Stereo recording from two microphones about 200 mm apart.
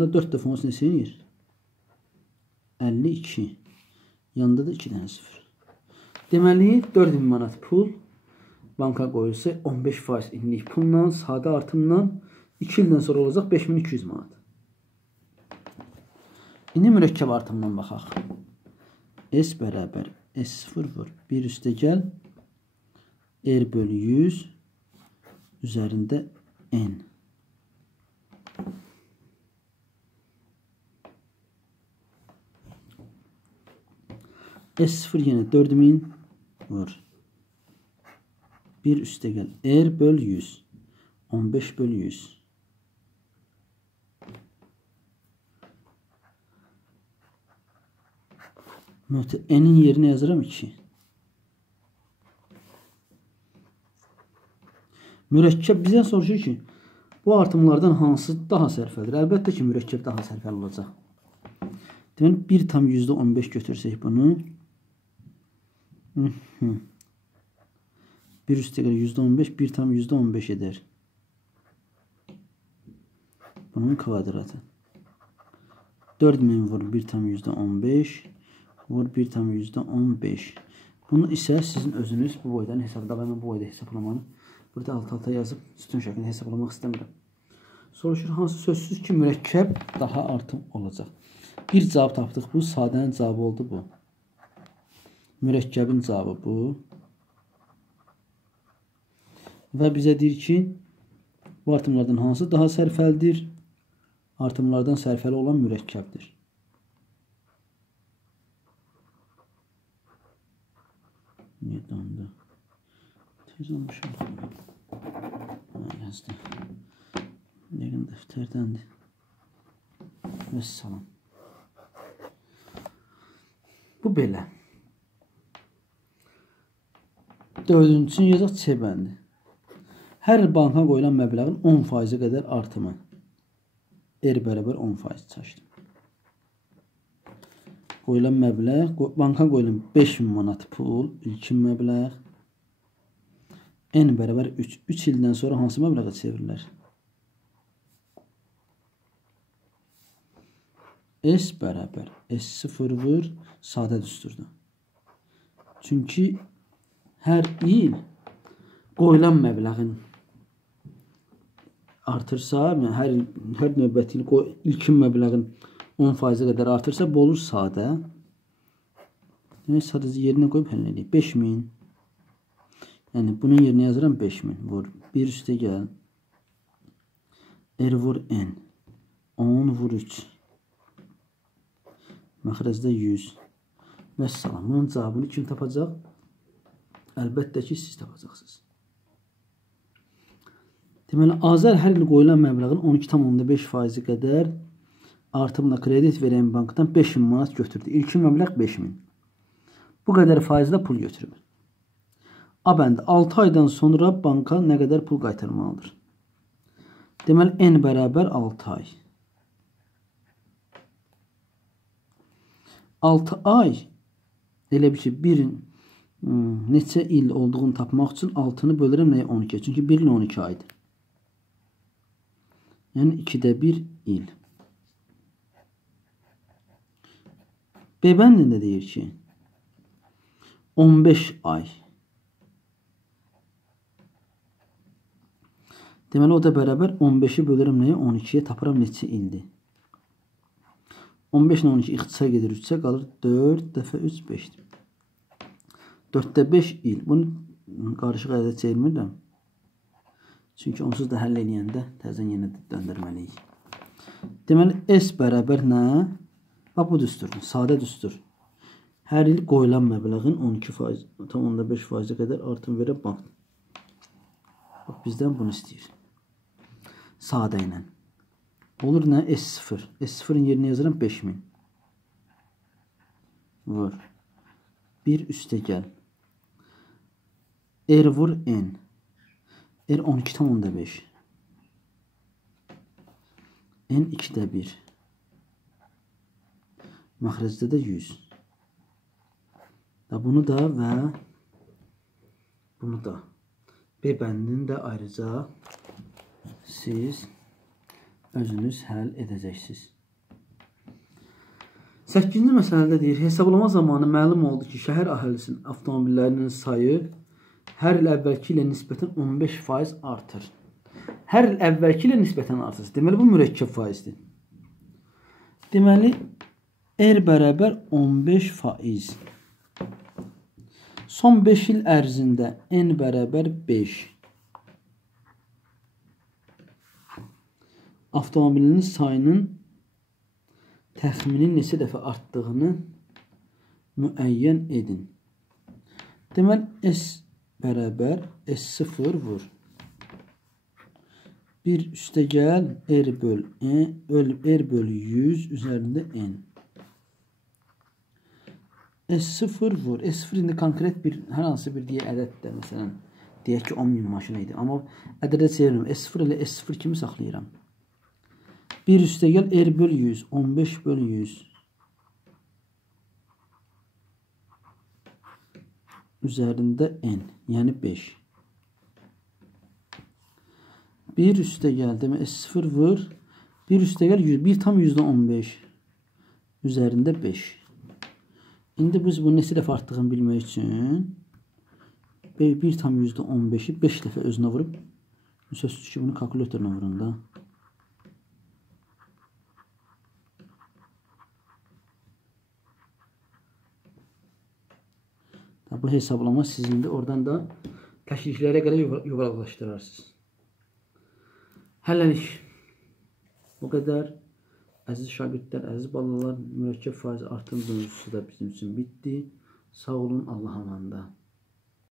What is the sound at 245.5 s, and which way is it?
Speech, 15° left (ahead or behind).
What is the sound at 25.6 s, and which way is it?
Speech, 40° left (ahead or behind).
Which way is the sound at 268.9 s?
20° left (ahead or behind).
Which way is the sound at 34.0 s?
35° left (ahead or behind).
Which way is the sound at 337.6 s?
25° left (ahead or behind).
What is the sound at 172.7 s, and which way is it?
Speech, 30° left (ahead or behind).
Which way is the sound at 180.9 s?
30° left (ahead or behind).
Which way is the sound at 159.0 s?
20° left (ahead or behind).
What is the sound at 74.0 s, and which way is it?
Speech, 40° left (ahead or behind).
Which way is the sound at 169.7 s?
30° left (ahead or behind).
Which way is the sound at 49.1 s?
30° left (ahead or behind).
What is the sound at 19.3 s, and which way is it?
Speech, 40° left (ahead or behind).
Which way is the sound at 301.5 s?
15° left (ahead or behind).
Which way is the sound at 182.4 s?
30° left (ahead or behind).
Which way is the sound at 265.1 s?
20° left (ahead or behind).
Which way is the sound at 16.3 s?
20° left (ahead or behind).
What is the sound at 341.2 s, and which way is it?
Speech, 25° left (ahead or behind).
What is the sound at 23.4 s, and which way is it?
Speech, 35° left (ahead or behind).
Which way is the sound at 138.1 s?
30° left (ahead or behind).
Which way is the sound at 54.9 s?
35° left (ahead or behind).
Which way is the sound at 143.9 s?
35° left (ahead or behind).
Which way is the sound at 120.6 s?
20° left (ahead or behind).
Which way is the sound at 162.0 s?
25° left (ahead or behind).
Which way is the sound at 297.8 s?
10° left (ahead or behind).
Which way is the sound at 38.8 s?
30° left (ahead or behind).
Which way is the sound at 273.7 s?
20° left (ahead or behind).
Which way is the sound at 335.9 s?
25° left (ahead or behind).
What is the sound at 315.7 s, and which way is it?
Speech, 30° left (ahead or behind).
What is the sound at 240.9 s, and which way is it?
Speech, 25° left (ahead or behind).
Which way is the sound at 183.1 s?
30° left (ahead or behind).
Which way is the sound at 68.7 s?
40° left (ahead or behind).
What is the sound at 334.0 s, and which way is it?
Speech, 25° left (ahead or behind).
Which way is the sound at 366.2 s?
25° left (ahead or behind).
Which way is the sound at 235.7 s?
25° left (ahead or behind).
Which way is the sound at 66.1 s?
40° left (ahead or behind).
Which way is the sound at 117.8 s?
35° left (ahead or behind).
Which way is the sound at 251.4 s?
Centre (ahead or behind).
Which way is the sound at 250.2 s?
20° left (ahead or behind).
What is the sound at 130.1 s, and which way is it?
A man's voice, 30° left (ahead or behind).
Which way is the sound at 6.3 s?
20° left (ahead or behind).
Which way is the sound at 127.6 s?
25° left (ahead or behind).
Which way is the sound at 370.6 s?
25° left (ahead or behind).